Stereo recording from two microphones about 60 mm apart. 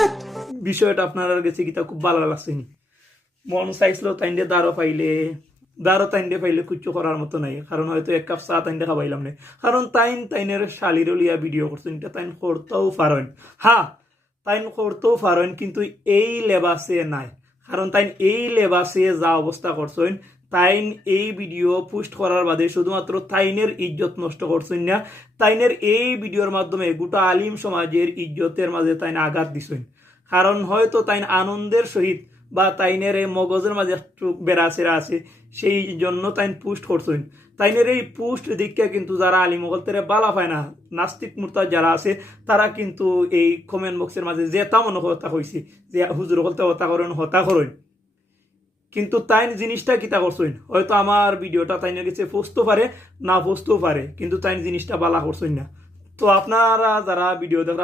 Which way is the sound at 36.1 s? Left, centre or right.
Right.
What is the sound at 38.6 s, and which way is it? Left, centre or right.
A man's voice, right.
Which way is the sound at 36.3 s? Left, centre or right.
Right.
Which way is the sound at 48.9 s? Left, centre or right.
Right.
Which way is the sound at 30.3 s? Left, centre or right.
Right.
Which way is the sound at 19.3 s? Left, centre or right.
Right.